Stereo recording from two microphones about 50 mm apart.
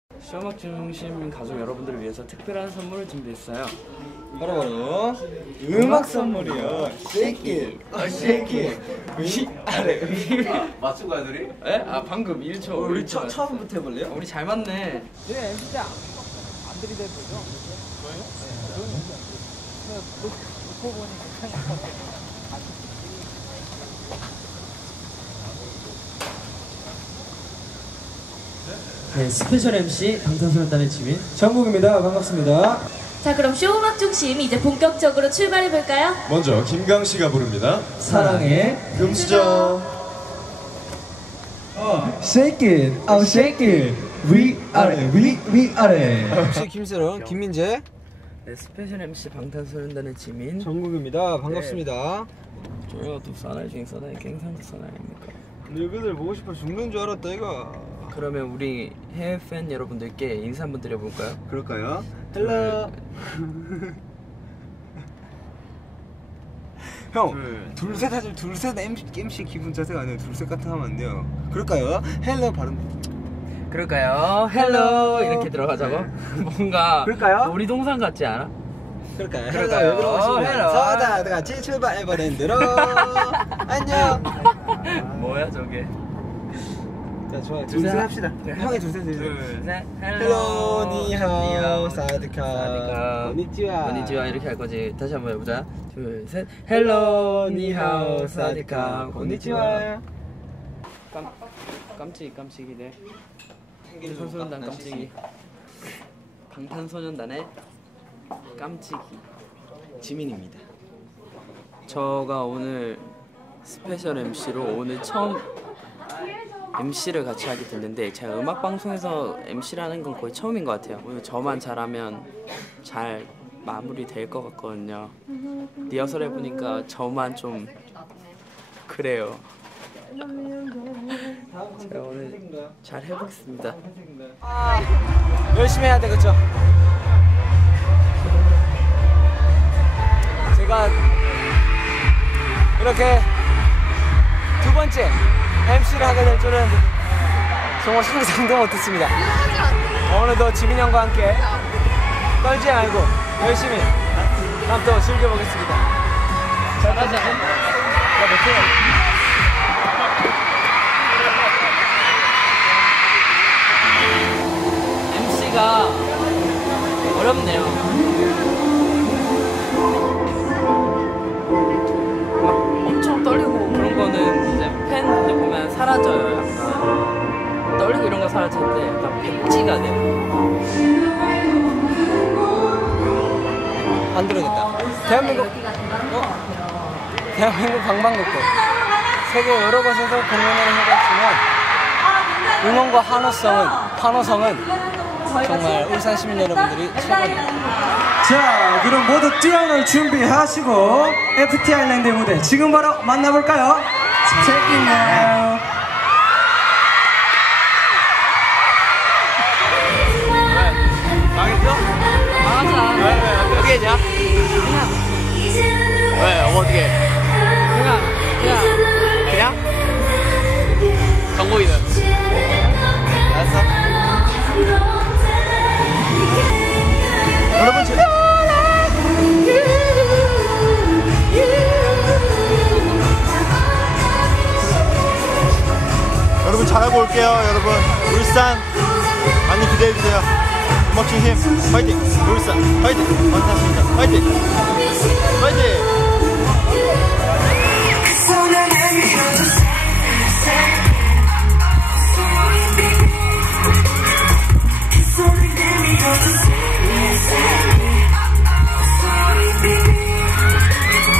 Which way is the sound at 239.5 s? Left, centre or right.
Centre.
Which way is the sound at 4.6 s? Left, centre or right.
Centre.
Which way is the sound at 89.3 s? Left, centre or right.
Right.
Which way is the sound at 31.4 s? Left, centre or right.
Centre.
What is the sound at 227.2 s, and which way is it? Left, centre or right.
Music, centre.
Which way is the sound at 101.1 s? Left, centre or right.
Right.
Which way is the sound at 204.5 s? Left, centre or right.
Left.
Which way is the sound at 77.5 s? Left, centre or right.
Centre.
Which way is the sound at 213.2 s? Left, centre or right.
Right.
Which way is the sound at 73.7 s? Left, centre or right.
Right.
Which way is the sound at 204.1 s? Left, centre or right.
Left.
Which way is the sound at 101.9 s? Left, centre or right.
Centre.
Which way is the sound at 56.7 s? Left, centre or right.
Centre.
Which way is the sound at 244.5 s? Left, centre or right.
Right.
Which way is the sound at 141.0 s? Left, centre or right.
Centre.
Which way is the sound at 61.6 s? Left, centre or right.
Left.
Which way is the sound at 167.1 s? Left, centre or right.
Centre.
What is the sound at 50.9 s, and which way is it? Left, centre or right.
Speech, left.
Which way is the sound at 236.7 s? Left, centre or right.
Centre.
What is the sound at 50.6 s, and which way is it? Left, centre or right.
Speech, left.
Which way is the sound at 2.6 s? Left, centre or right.
Right.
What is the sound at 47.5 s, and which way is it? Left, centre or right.
Speech, centre.